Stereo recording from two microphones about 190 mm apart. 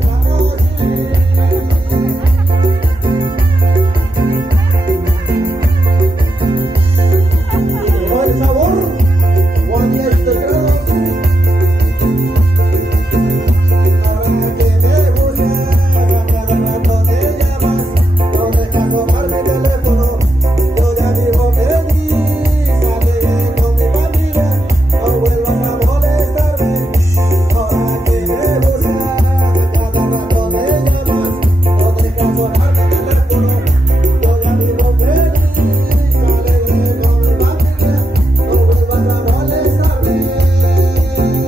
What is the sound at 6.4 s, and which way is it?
Music, 25° right (ahead or behind).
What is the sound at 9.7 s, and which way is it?
Music, 50° right (ahead or behind).